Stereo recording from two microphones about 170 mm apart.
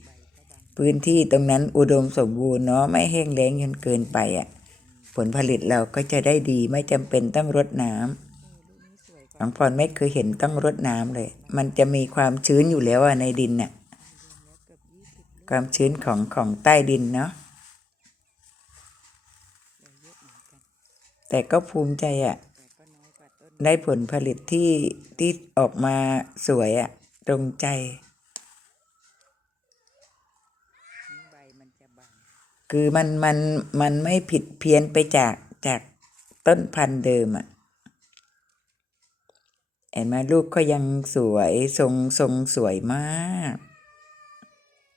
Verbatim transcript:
พื้นที่ตรงนั้นอุดมสมบูรณ์เนาะไม่แห้งแล้งจนเกินไปอ่ะผลผลิตเราก็จะได้ดีไม่จำเป็นต้องรดน้ำน้องพรไม่เคยเห็นต้องรดน้ำเลยมันจะมีความชื้นอยู่แล้วอ่ะในดินเนี่ยความชื้นของของใต้ดินเนาะแต่ก็ภูมิใจอ่ะได้ผลผลิตที่ที่ออกมาสวยอ่ะตรงใจคือมันมันมันไม่ผิดเพี้ยนไปจากจากต้นพันธุ์เดิมอ่ะเห็นไหมลูกก็ยังสวยทรงทรงสวยมาก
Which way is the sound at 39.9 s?
10° left (ahead or behind).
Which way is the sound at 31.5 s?
5° right (ahead or behind).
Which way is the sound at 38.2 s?
10° left (ahead or behind).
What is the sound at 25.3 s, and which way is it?
Speech, 5° left (ahead or behind).